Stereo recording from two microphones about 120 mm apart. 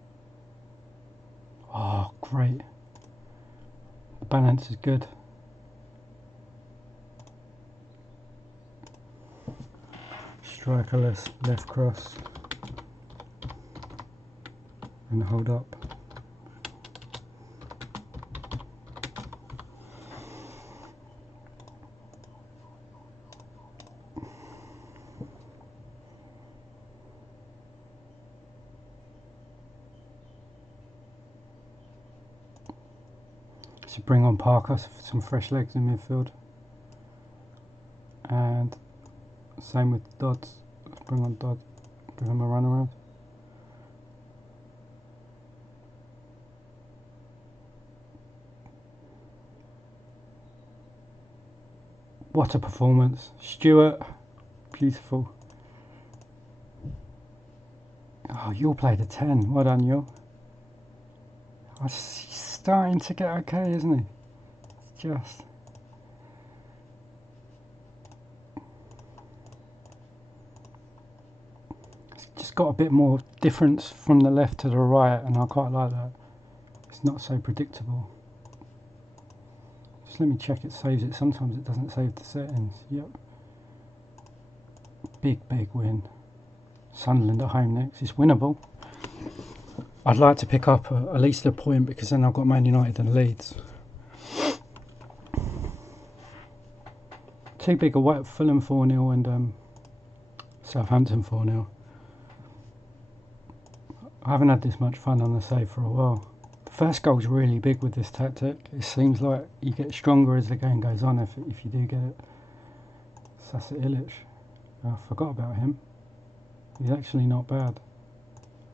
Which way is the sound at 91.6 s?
5° left (ahead or behind).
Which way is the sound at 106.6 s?
20° right (ahead or behind).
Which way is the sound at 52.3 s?
25° right (ahead or behind).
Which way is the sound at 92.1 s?
25° left (ahead or behind).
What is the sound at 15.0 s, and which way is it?
Typing, 25° right (ahead or behind).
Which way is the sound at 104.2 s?
20° right (ahead or behind).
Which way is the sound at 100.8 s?
Centre (ahead or behind).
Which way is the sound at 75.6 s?
20° right (ahead or behind).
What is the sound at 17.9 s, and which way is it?
Typing, 20° right (ahead or behind).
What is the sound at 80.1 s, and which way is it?
Speech, 25° right (ahead or behind).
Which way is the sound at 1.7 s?
20° right (ahead or behind).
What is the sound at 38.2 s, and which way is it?
Speech, 25° right (ahead or behind).